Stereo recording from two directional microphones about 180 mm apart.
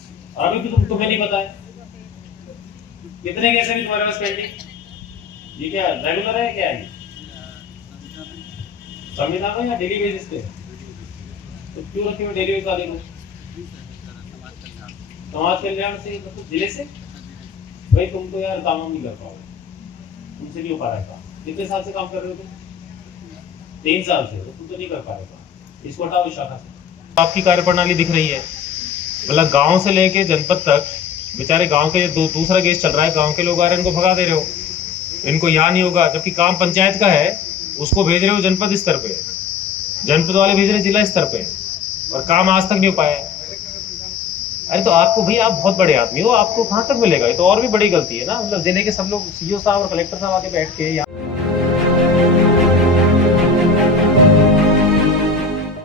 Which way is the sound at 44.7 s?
40° right (ahead or behind).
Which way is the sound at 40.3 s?
40° right (ahead or behind).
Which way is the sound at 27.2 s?
40° right (ahead or behind).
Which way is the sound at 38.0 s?
40° right (ahead or behind).